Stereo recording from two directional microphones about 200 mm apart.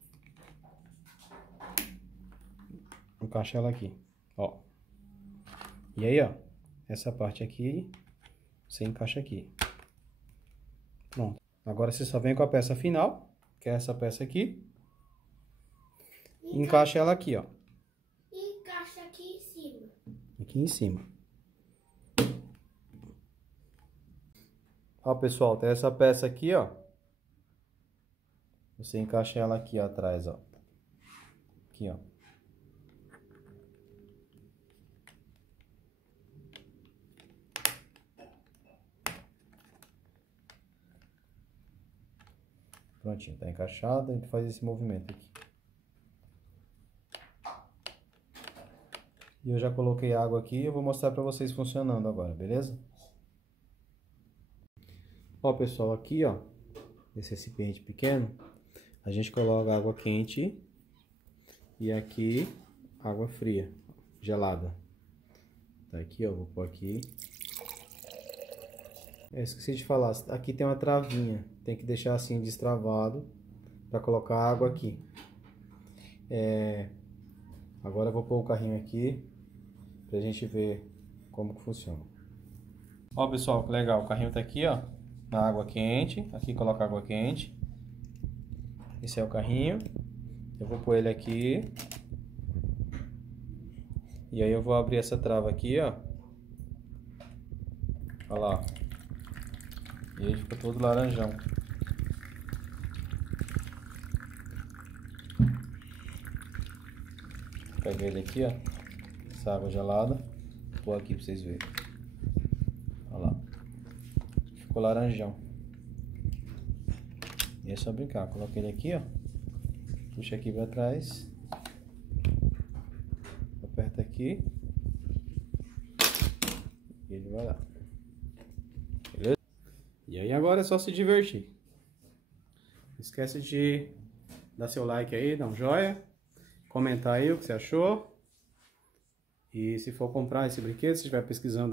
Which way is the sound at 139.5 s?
10° right (ahead or behind).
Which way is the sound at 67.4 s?
Centre (ahead or behind).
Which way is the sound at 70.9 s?
15° left (ahead or behind).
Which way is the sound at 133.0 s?
15° right (ahead or behind).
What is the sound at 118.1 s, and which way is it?
Speech, centre (ahead or behind).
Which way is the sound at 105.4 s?
20° left (ahead or behind).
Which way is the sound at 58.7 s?
35° left (ahead or behind).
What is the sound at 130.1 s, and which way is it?
Speech, 25° right (ahead or behind).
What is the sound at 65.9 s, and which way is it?
Speech, 20° left (ahead or behind).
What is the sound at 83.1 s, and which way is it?
Speech, centre (ahead or behind).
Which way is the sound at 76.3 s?
20° left (ahead or behind).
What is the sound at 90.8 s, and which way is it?
Speech, centre (ahead or behind).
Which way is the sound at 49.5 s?
10° right (ahead or behind).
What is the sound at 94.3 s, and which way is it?
Speech, centre (ahead or behind).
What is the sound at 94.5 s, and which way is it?
Speech, centre (ahead or behind).